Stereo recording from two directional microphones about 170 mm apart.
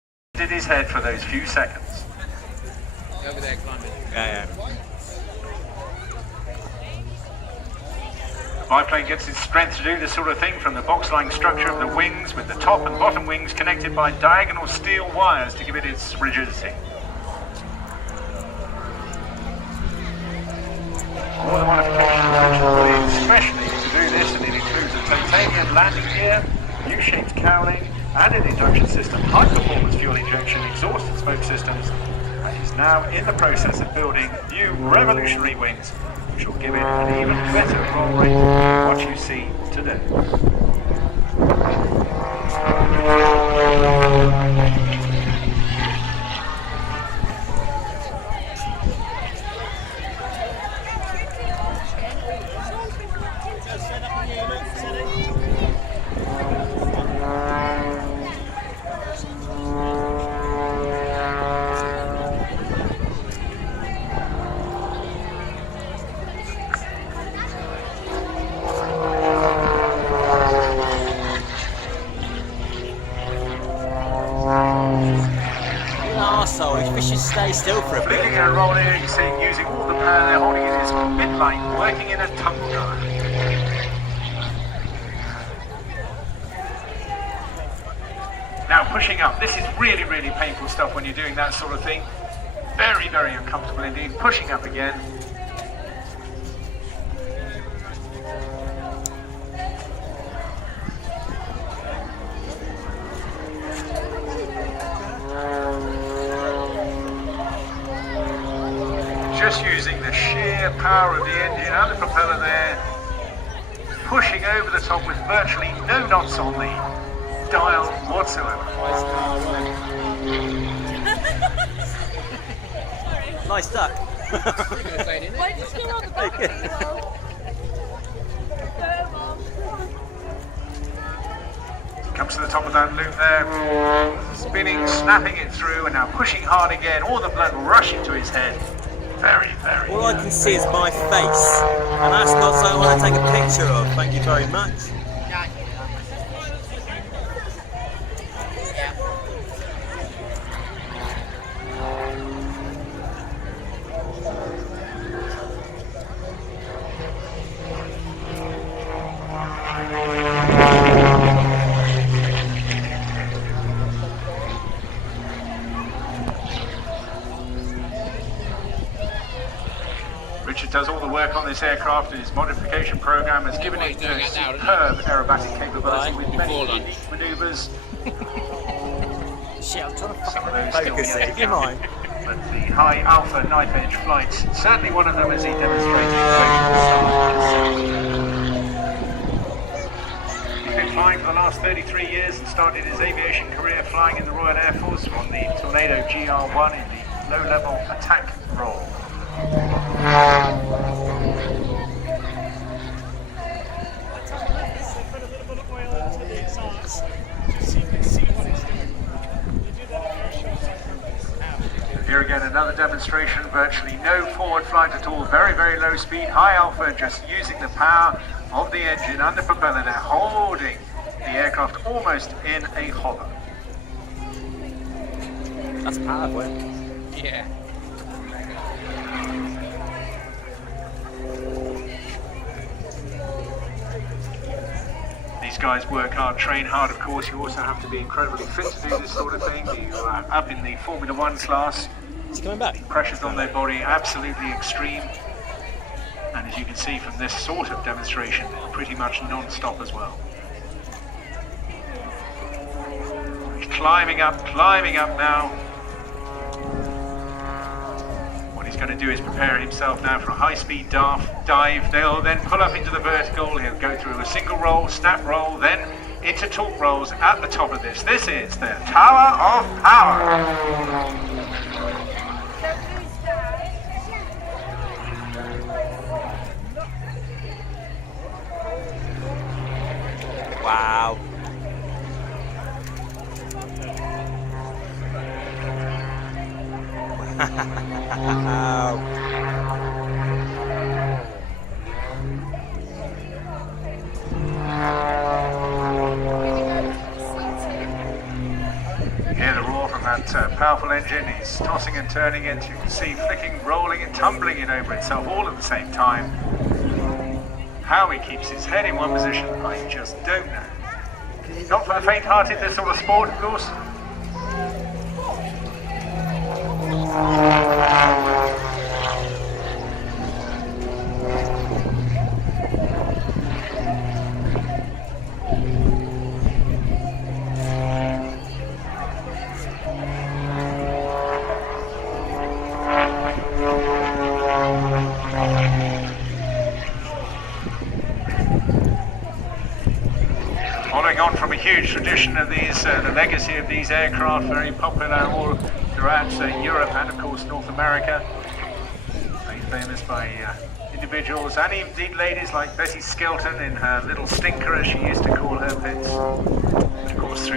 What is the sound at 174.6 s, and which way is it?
Speech, 15° right (ahead or behind).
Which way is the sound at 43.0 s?
5° left (ahead or behind).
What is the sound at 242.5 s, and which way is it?
Speech, 10° left (ahead or behind).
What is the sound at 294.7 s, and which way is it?
Vehicle, 20° right (ahead or behind).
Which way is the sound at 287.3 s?
20° left (ahead or behind).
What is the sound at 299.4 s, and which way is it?
Boat, 10° right (ahead or behind).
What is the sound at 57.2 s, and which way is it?
Vehicle, 10° right (ahead or behind).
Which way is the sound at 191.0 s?
50° right (ahead or behind).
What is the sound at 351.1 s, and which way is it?
Speech, 10° left (ahead or behind).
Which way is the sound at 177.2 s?
25° right (ahead or behind).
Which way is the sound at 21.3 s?
35° right (ahead or behind).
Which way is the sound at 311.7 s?
10° left (ahead or behind).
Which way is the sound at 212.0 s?
20° right (ahead or behind).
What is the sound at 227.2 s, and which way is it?
Speech, 30° left (ahead or behind).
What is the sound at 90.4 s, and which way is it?
Speech, 10° left (ahead or behind).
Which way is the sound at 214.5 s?
15° right (ahead or behind).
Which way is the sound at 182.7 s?
40° right (ahead or behind).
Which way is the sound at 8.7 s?
Centre (ahead or behind).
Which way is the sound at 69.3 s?
30° right (ahead or behind).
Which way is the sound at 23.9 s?
40° right (ahead or behind).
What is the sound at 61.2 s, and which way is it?
Vehicle, 10° right (ahead or behind).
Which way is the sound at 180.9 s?
45° left (ahead or behind).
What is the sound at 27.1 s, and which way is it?
Speech, 35° right (ahead or behind).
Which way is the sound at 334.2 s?
10° right (ahead or behind).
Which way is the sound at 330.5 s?
5° left (ahead or behind).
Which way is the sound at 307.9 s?
5° right (ahead or behind).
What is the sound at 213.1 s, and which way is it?
Speech, 15° right (ahead or behind).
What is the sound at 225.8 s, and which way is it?
Speech, 20° left (ahead or behind).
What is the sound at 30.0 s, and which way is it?
Speech, 35° right (ahead or behind).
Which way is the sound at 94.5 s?
5° left (ahead or behind).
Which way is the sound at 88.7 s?
10° left (ahead or behind).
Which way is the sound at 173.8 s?
40° left (ahead or behind).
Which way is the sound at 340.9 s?
5° left (ahead or behind).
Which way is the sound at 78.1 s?
20° right (ahead or behind).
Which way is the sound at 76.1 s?
15° left (ahead or behind).